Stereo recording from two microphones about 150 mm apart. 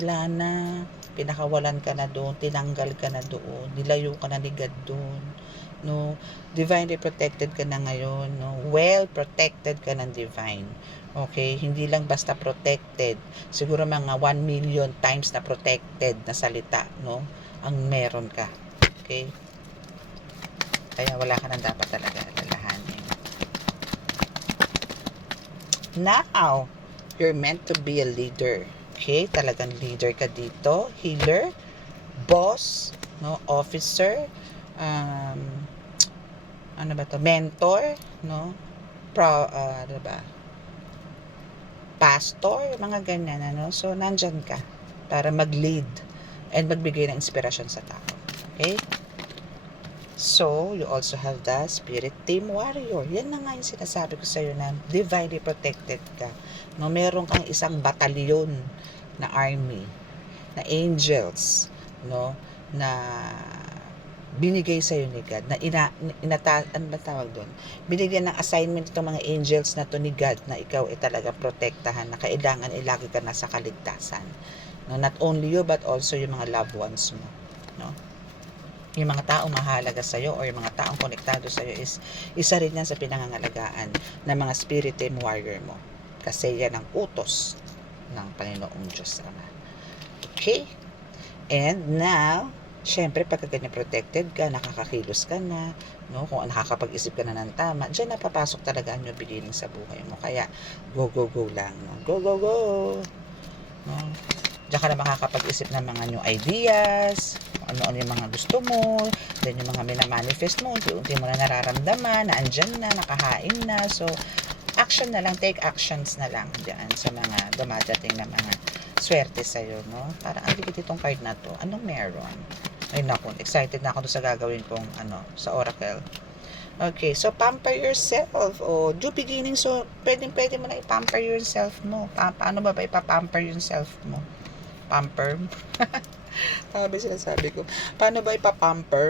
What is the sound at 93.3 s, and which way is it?
Speech, 30° right (ahead or behind).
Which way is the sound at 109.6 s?
35° right (ahead or behind).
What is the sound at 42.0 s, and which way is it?
Speech, 35° right (ahead or behind).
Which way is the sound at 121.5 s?
35° right (ahead or behind).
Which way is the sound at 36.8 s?
40° right (ahead or behind).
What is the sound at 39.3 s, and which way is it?
Speech, 35° right (ahead or behind).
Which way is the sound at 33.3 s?
35° right (ahead or behind).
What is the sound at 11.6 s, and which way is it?
Speech, 35° right (ahead or behind).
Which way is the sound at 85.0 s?
35° right (ahead or behind).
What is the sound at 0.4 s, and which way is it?
Speech, 40° right (ahead or behind).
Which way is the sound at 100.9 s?
35° right (ahead or behind).